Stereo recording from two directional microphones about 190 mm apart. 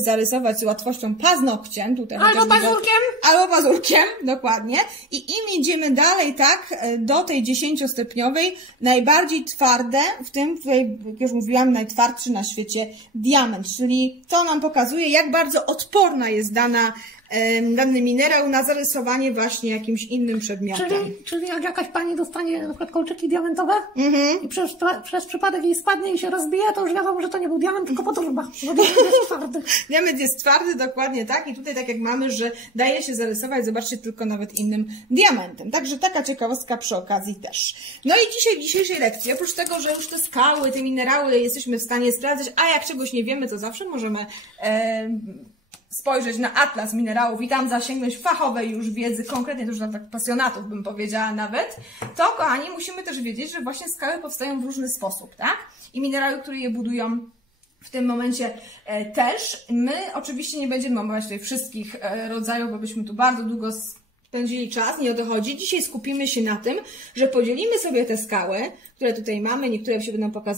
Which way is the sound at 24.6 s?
Centre (ahead or behind).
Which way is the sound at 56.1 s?
15° right (ahead or behind).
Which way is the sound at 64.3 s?
40° right (ahead or behind).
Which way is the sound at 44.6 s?
15° right (ahead or behind).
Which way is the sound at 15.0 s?
45° right (ahead or behind).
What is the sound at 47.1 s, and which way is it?
Speech, centre (ahead or behind).